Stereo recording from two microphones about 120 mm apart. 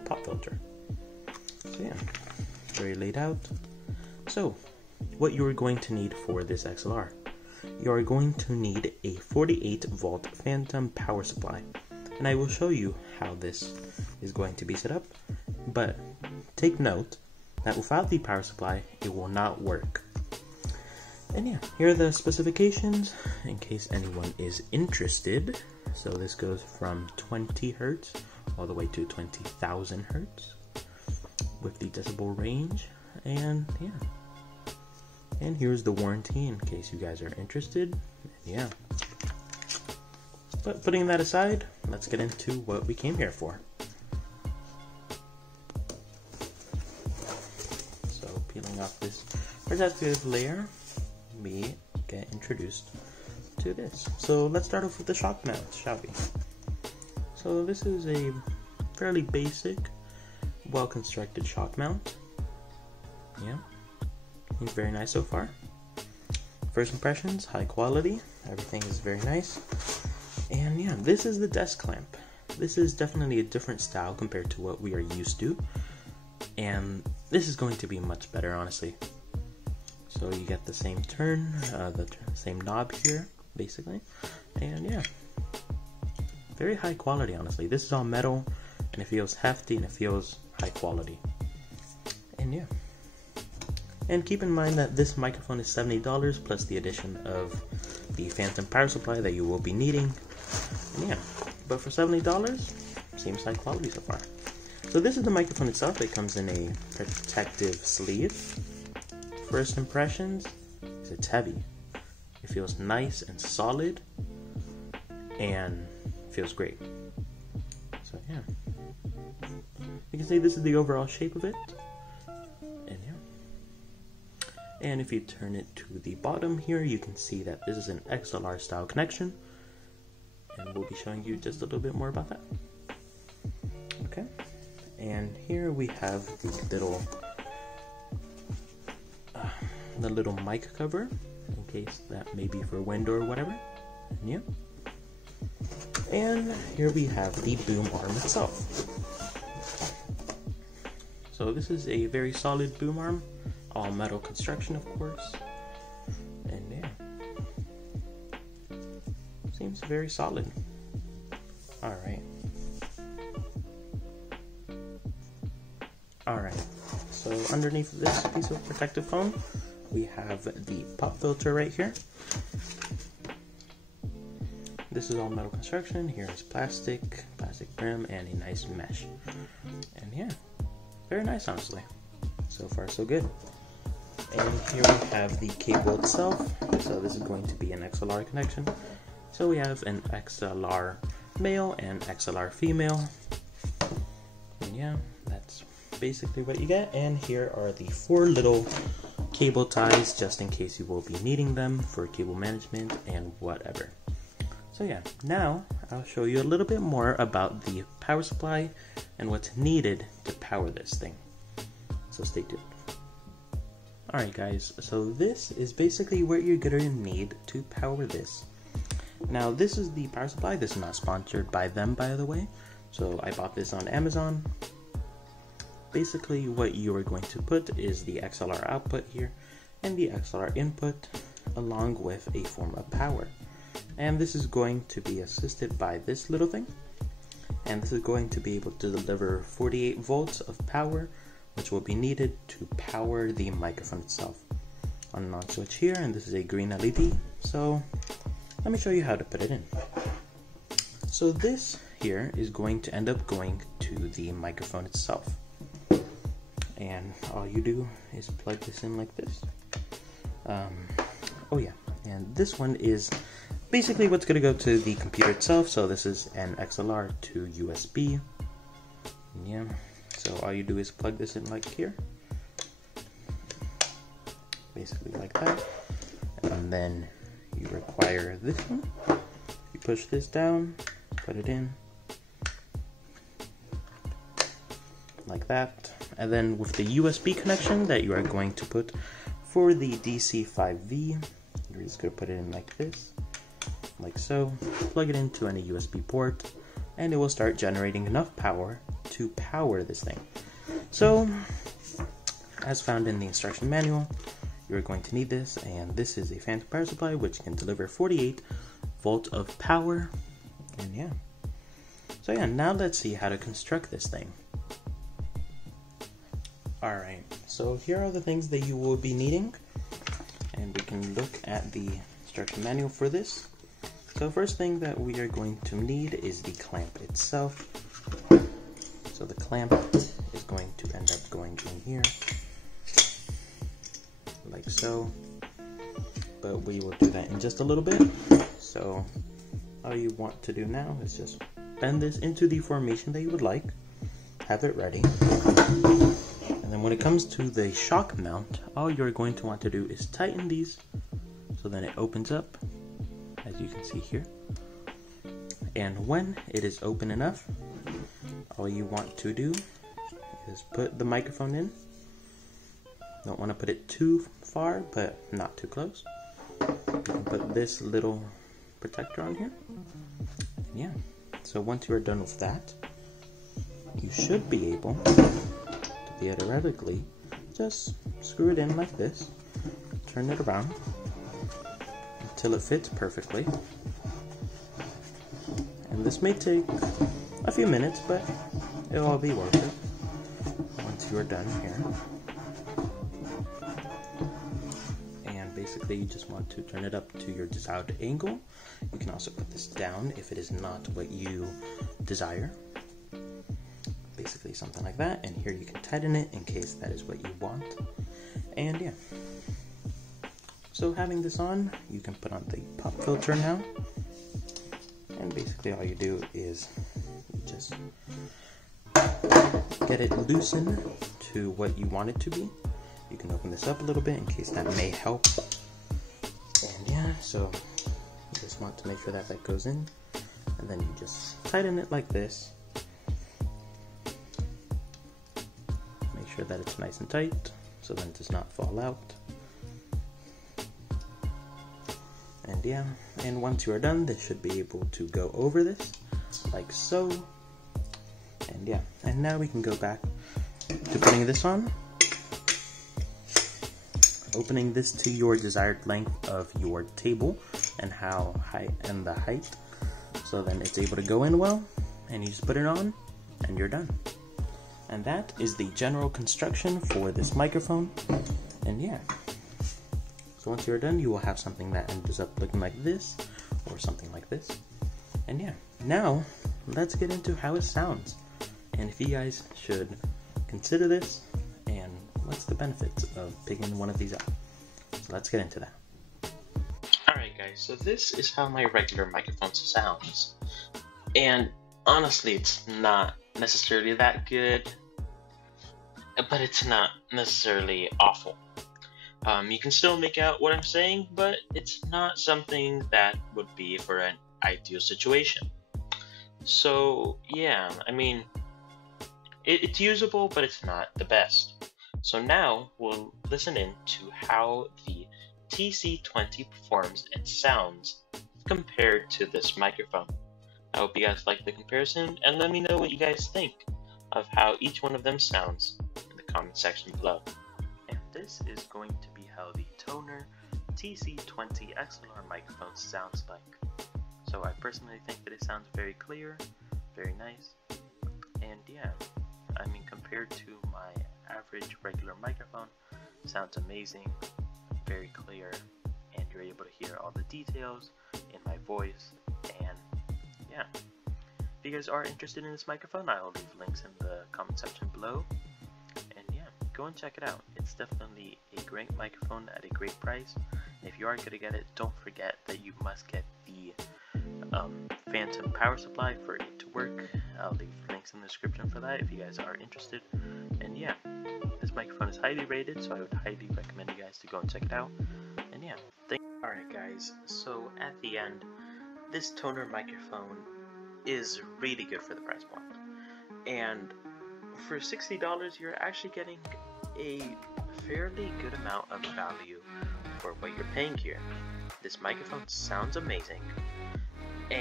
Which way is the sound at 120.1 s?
15° left (ahead or behind).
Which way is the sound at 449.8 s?
20° right (ahead or behind).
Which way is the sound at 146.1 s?
30° left (ahead or behind).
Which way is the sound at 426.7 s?
35° left (ahead or behind).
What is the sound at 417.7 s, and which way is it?
Speech, centre (ahead or behind).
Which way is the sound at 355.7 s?
15° left (ahead or behind).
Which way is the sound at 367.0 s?
20° left (ahead or behind).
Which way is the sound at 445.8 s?
Centre (ahead or behind).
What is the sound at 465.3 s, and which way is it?
Speech, 5° right (ahead or behind).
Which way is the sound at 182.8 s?
15° left (ahead or behind).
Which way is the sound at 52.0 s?
15° left (ahead or behind).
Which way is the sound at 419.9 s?
30° left (ahead or behind).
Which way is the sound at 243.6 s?
20° left (ahead or behind).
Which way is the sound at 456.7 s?
20° right (ahead or behind).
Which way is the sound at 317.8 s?
65° left (ahead or behind).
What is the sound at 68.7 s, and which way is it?
Speech, 25° left (ahead or behind).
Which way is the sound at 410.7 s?
5° left (ahead or behind).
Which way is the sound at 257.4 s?
15° left (ahead or behind).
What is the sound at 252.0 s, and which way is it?
Speech, centre (ahead or behind).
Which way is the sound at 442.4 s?
20° left (ahead or behind).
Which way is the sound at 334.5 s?
20° left (ahead or behind).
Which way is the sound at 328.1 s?
15° left (ahead or behind).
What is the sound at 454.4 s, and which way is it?
Speech, 25° right (ahead or behind).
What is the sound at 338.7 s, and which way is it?
Speech, 30° left (ahead or behind).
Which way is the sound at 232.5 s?
25° left (ahead or behind).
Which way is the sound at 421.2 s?
15° left (ahead or behind).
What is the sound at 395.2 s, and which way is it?
Music, 10° left (ahead or behind).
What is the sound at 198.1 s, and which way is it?
Speech, 90° left.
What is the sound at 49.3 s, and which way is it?
Music, 10° left (ahead or behind).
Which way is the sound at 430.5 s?
25° left (ahead or behind).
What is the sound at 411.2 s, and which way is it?
Speech, 20° left (ahead or behind).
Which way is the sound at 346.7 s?
65° left (ahead or behind).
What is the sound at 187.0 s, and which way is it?
Speech, 25° right (ahead or behind).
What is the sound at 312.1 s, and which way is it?
Speech, centre (ahead or behind).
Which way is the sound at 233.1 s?
5° left (ahead or behind).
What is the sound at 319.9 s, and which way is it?
Music, centre (ahead or behind).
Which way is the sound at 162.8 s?
Centre (ahead or behind).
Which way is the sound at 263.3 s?
Centre (ahead or behind).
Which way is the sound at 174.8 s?
5° left (ahead or behind).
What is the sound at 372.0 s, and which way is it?
Speech, 55° left (ahead or behind).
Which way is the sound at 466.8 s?
20° right (ahead or behind).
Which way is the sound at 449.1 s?
5° right (ahead or behind).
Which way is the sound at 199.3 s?
35° left (ahead or behind).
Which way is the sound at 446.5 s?
15° left (ahead or behind).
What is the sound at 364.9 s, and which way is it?
Speech, 20° left (ahead or behind).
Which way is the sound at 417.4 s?
25° left (ahead or behind).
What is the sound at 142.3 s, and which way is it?
Speech, 10° left (ahead or behind).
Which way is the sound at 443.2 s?
5° left (ahead or behind).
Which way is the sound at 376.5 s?
35° left (ahead or behind).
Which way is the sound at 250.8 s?
50° left (ahead or behind).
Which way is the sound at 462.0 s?
20° right (ahead or behind).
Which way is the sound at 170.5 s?
10° left (ahead or behind).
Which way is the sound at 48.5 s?
15° left (ahead or behind).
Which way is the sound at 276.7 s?
30° left (ahead or behind).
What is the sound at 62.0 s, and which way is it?
Music, centre (ahead or behind).